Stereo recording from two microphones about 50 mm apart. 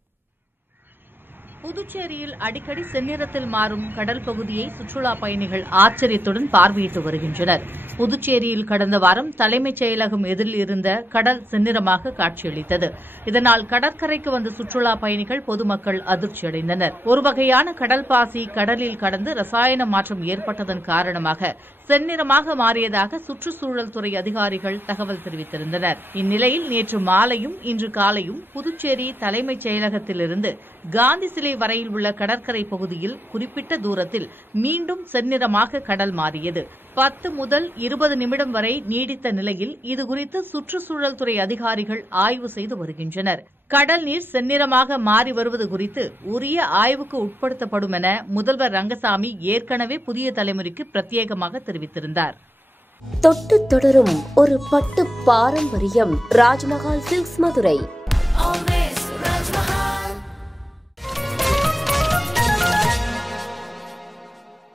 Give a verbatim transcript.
புதுச்சேரியில் அடிக்கடி செந்நிறத்தில் மாறும் கடல் பகுதியை சுற்றுலா பயணிகள் ஆச்சரியத்துடன் பார்வையிட்டு வருகின்றனர். புதுச்சேரியில் கடந்த வாரம் தலைமைச் செயலகம் எதிரில் இருந்த கடல் செந்நிறமாக காட்சியளித்தது. இதனால் கடற்கரைக்கு வந்த சுற்றுலா பயணிகள் பொதுமக்கள் அதிர்ச்சியடைந்தனர். ஒரு வகையான கடல் பாசி கடலில் கடந்து ரசாயன மாற்றம் ஏற்பட்டதன் காரணமாக செந்நிறமாக மாறியதாக சுற்றுச்சூழல் துறை அதிகாரிகள் தகவல் தெரிவித்திருந்தனர். இந்நிலையில் நேற்று மாலையும் இன்று காலையும் புதுச்சேரி தலைமைச் செயலகத்திலிருந்து காந்தி சிலை வரையில் உள்ள கடற்கரை பகுதியில் குறிப்பிட்ட தூரத்தில் மீண்டும் செந்நிறமாக கடல் மாறியது. பத்து முதல் இருபது நிமிடம் வரை நீடித்த நிலையில் இதுகுறித்து சுற்றுச்சூழல் துறை அதிகாரிகள் ஆய்வு செய்து வருகின்றனர். கடல் நீர் செந்நிறமாக மாறி வருவது குறித்து உரிய ஆய்வுக்கு உட்படுத்தப்படும் என முதல்வர் ரங்கசாமி ஏற்கனவே புதிய தலைமுறைக்கு பிரத்யேகமாக தெரிவித்திருந்தார். தொட்டு தொடரும் ஒரு பட்டு பாரம்பரியம் ராஜ்மஹால் சில்க்ஸ் மதுரை.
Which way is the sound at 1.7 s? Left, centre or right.
Right.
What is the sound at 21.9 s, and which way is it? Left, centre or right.
A woman's voice, right.